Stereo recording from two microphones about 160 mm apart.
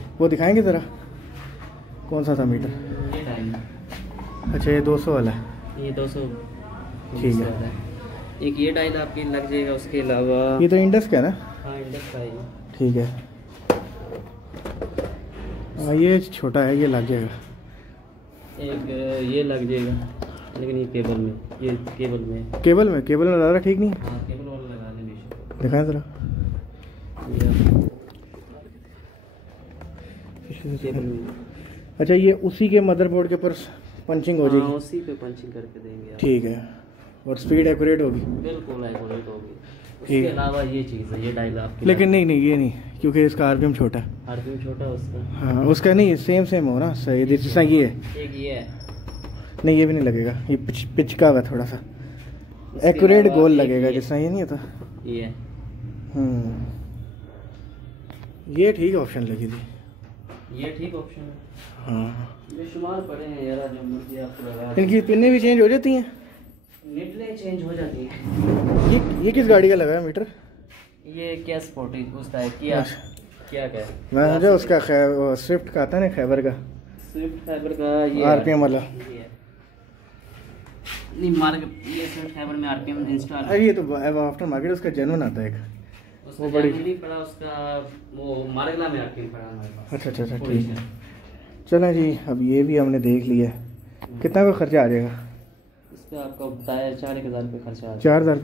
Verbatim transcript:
वो दिखाएंगे ज़रा, कौन सा था मीटर? अच्छा ये दो सौ वाला है, ये दो सौ ठीक है। एक ये डायल आपकी लग जाएगा, उसके अलावा ये तो इंडस का है ना? हाँ इंडस का है ठीक है। हाँ ये छोटा है, ये लग जाएगा। एक ये लग जाएगा, लेकिन ये केबल में, ये केबल में केबल में केबल में लगा ठीक नहीं है। हाँ केबल वाला लगा दें, दिखाएं ज़रा। अच्छा ये उसी के मदरबोर्ड के ऊपर पंचिंग हो जाएगी? हाँ उसी पे पंचिंग करके देंगे ठीक है। और स्पीड एक्यूरेट होगी? बिल्कुल एक्यूरेट होगी। उसके अलावा ये चीज़ है, ये डायल आपकी, लेकिन नहीं नहीं ये नहीं, क्योंकि इसका आरपीएम छोटा है। आरपीएम छोटा है उसका? हाँ उसका नहीं, सेम सेम हो ना सही। जिस तरह ये है, एक ये है नहीं, ये भी नहीं लगेगा, ये पिच पिचका हुआ थोड़ा सा, एक्यूरेट गोल लगेगा जिस तरह ये नहीं होता ये। हम्म ये ठीक ऑप्शन लगी थी, ये ठीक ऑप्शन है। हाँ ये शुमार पड़े हैं यार, जो मुझे आपको लगा। इनकी पिनें भी चेंज हो जाती हैं? निडलें चेंज हो जाती हैं। ये ये किस गाड़ी का लगा है मीटर? ये क्या स्पोर्टिंग उसका है, क्या क्या क्या है? मैं मुझे उसका स्विफ्ट का आता है ना, खैबर का, स्विफ्ट खैबर का ये आरपीएम वाला नहीं मार्केट, ये स्विफ्ट खैबर में आरपीएम इंस्टॉल है। ये तो आफ्टर मार्केट उसका जेन्युइन आता है एक, वो बड़ी पड़ा उसका, वो मार्गला में आरपीएम पड़ा हमारे पास। अच्छा अच्छा अच्छा ठीक है। चलें जी, अब ये भी हमने देख लिया। कितना का खर्चा आ जाएगा इसका? आपको बताया चार एक हज़ार रुपये खर्चा। चार हज़ार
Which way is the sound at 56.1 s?
20° left (ahead or behind).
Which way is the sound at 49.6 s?
30° left (ahead or behind).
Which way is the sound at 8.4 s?
70° left (ahead or behind).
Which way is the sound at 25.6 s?
25° left (ahead or behind).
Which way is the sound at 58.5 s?
45° left (ahead or behind).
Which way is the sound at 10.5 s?
35° left (ahead or behind).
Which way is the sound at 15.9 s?
35° left (ahead or behind).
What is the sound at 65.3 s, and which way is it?
Speech, 45° left (ahead or behind).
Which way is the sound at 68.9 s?
30° left (ahead or behind).